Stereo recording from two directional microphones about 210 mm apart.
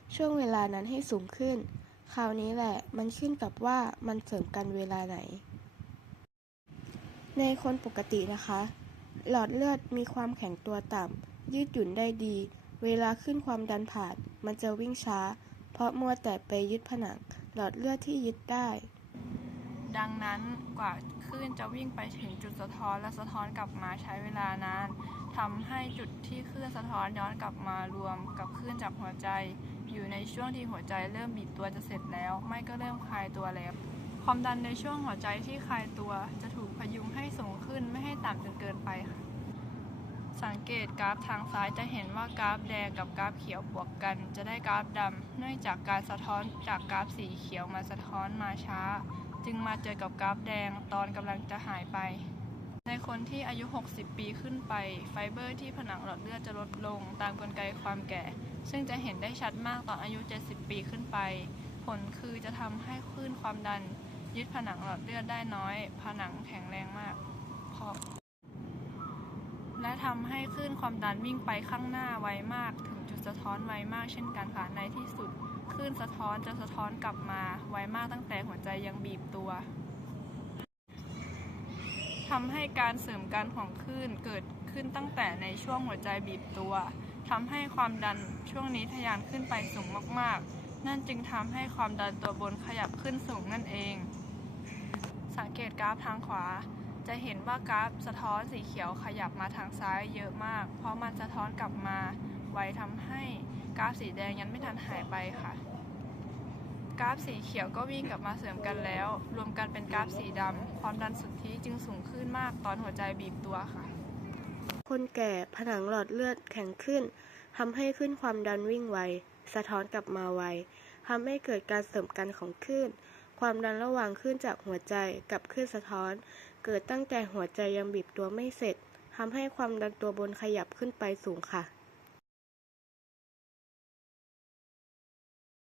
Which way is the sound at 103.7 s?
Centre (ahead or behind).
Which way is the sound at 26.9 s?
5° right (ahead or behind).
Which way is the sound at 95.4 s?
Centre (ahead or behind).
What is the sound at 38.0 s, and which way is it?
Speech, centre (ahead or behind).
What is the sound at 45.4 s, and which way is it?
Speech, centre (ahead or behind).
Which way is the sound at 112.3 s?
Centre (ahead or behind).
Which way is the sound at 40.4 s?
Centre (ahead or behind).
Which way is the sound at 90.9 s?
5° right (ahead or behind).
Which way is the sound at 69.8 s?
Centre (ahead or behind).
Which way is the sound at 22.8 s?
Centre (ahead or behind).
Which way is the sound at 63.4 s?
Centre (ahead or behind).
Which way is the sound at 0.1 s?
15° right (ahead or behind).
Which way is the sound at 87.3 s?
5° right (ahead or behind).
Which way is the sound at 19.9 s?
5° right (ahead or behind).